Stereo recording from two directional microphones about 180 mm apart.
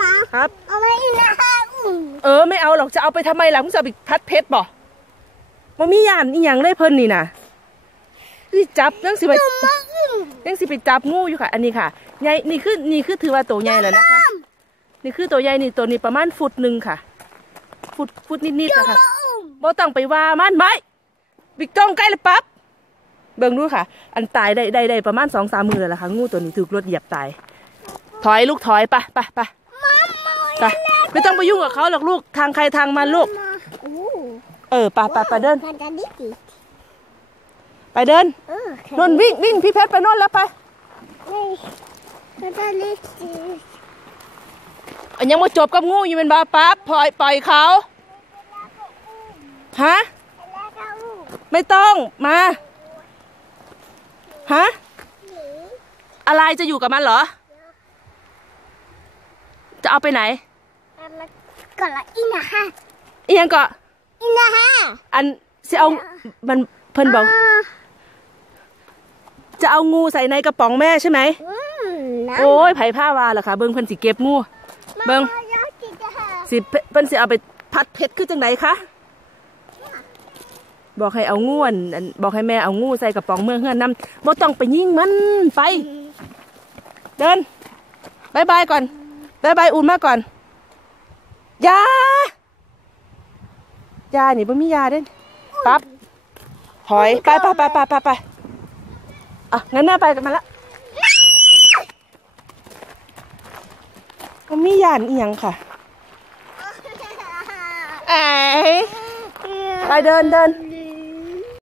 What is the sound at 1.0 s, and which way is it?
A child's voice, 50° right (ahead or behind).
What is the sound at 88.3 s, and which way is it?
Speech, centre (ahead or behind).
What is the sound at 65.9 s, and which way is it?
A woman's voice, 15° left (ahead or behind).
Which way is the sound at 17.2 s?
10° left (ahead or behind).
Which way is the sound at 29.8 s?
30° left (ahead or behind).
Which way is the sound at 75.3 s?
45° right (ahead or behind).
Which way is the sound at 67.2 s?
15° left (ahead or behind).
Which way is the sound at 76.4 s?
10° right (ahead or behind).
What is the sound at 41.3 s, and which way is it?
Speech, 25° left (ahead or behind).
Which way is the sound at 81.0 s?
15° right (ahead or behind).